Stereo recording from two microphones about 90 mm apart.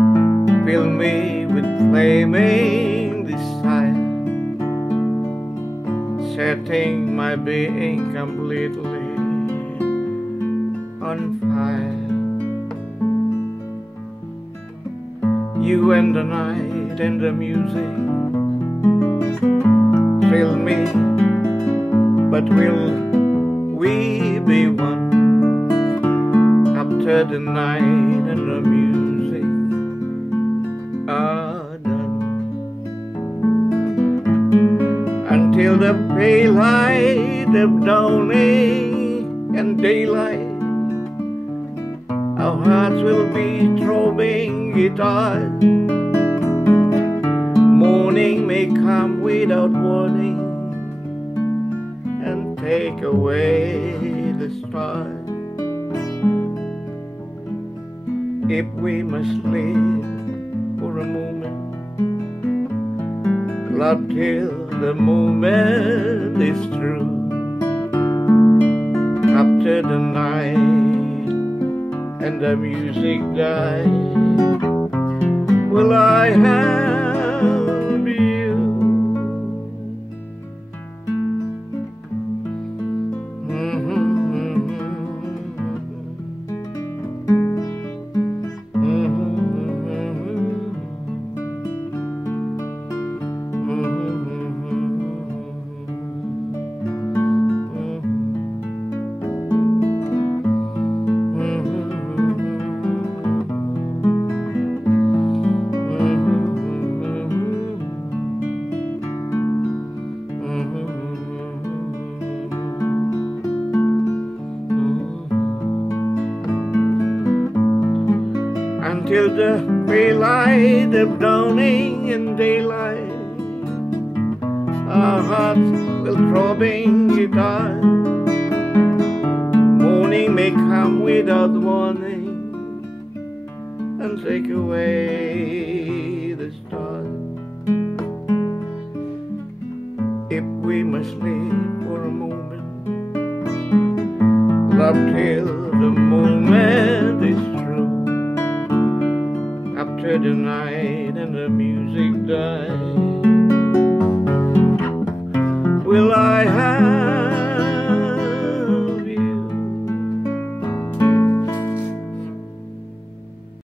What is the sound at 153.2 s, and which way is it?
Guitar, 10° left (ahead or behind).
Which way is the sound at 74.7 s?
15° left (ahead or behind).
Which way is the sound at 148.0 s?
25° left (ahead or behind).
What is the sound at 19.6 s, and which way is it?
Music, 20° left (ahead or behind).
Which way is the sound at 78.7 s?
30° left (ahead or behind).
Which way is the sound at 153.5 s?
25° left (ahead or behind).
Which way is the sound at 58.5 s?
5° right (ahead or behind).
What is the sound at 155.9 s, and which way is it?
Music, centre (ahead or behind).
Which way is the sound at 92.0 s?
35° left (ahead or behind).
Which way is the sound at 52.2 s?
Centre (ahead or behind).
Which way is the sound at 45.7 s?
10° left (ahead or behind).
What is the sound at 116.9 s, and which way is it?
Guitar, 25° left (ahead or behind).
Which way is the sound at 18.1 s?
20° left (ahead or behind).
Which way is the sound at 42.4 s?
Centre (ahead or behind).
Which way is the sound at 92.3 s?
20° left (ahead or behind).